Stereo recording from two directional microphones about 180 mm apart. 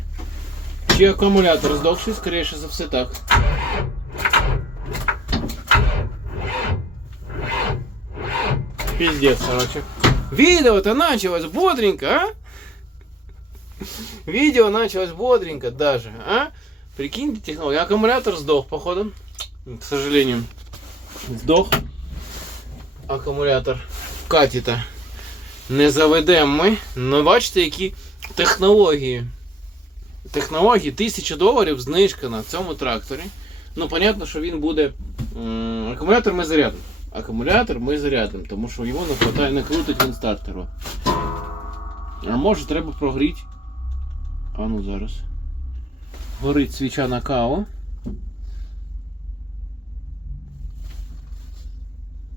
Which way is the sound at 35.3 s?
35° right (ahead or behind).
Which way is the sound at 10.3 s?
15° right (ahead or behind).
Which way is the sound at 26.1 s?
25° left (ahead or behind).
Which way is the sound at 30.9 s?
Centre (ahead or behind).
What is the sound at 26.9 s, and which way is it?
Speech, 5° left (ahead or behind).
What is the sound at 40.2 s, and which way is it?
Speech, 35° right (ahead or behind).